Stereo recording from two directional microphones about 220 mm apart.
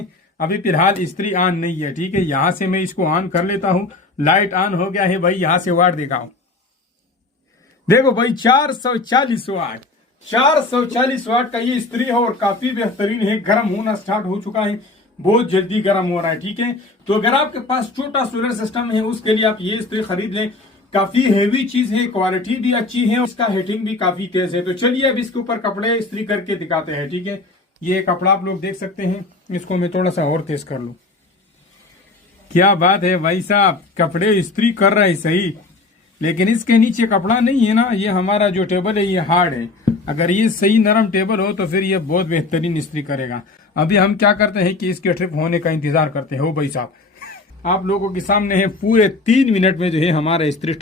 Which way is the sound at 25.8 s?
20° left (ahead or behind).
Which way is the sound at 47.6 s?
35° left (ahead or behind).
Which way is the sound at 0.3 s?
40° left (ahead or behind).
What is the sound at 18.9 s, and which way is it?
Speech, 25° left (ahead or behind).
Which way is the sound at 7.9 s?
15° left (ahead or behind).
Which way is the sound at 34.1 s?
35° left (ahead or behind).